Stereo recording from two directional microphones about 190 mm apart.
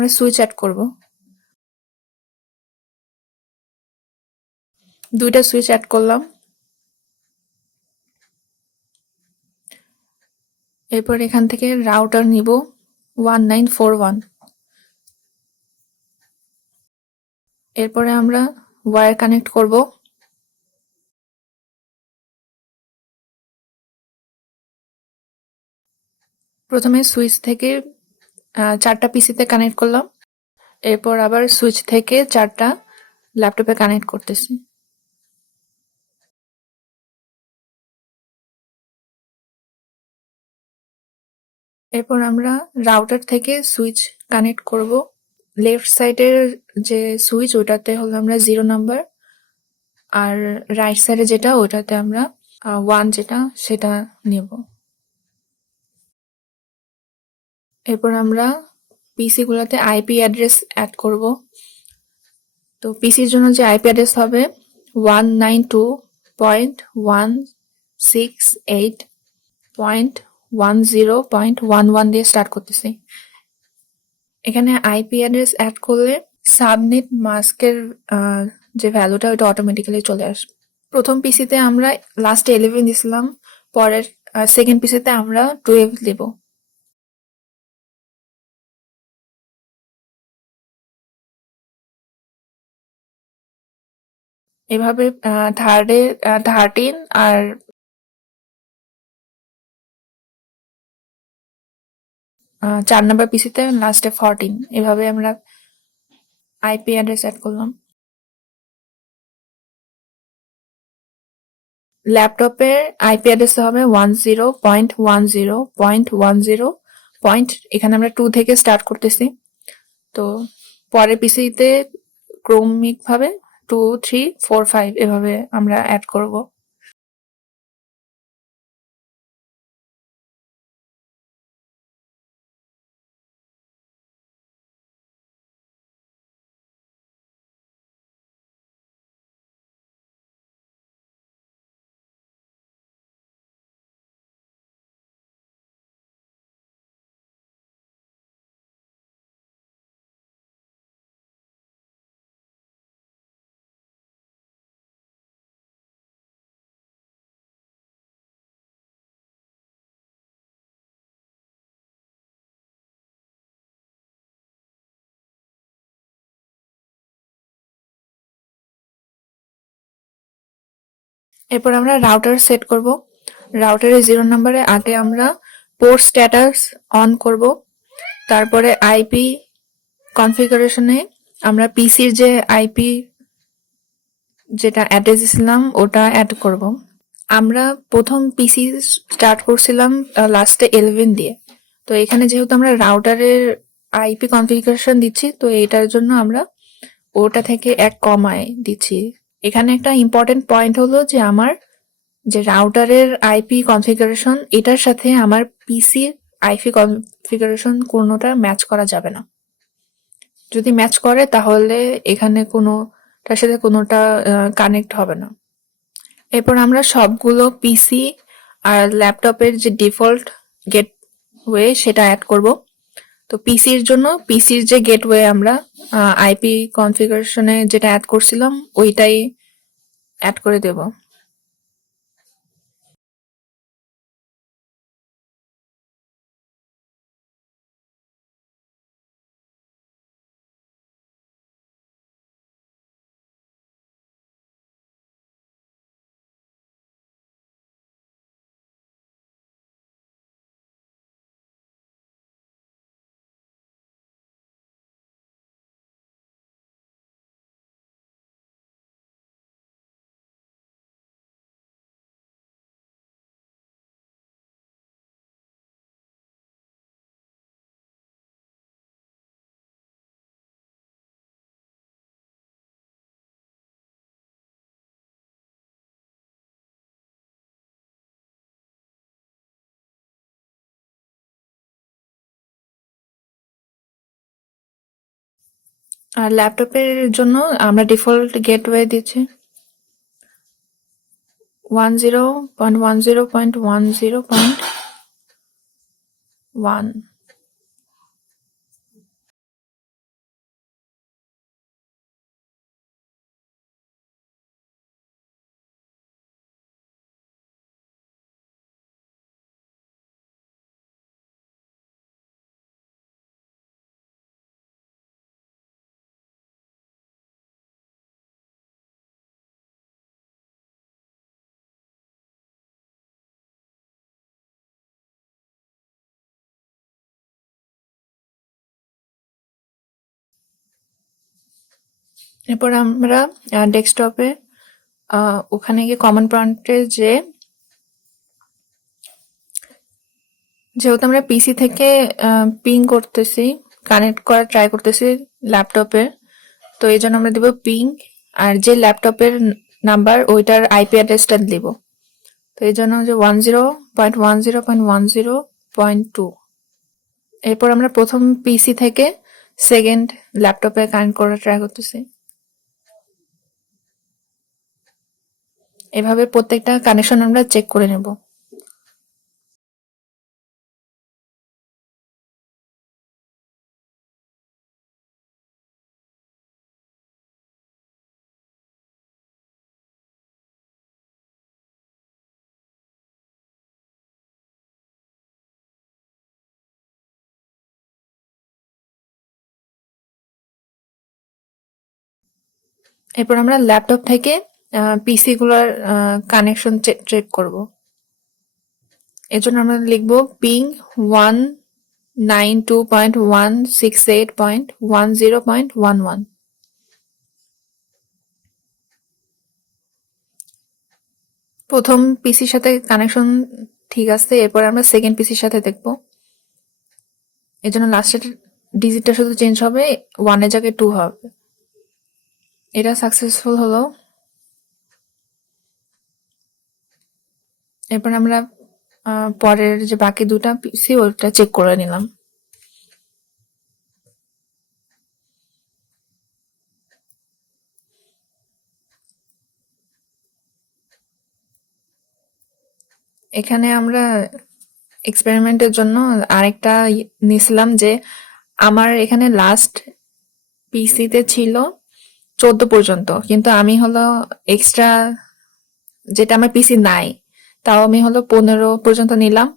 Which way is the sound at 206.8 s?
40° left (ahead or behind).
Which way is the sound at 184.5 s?
45° left (ahead or behind).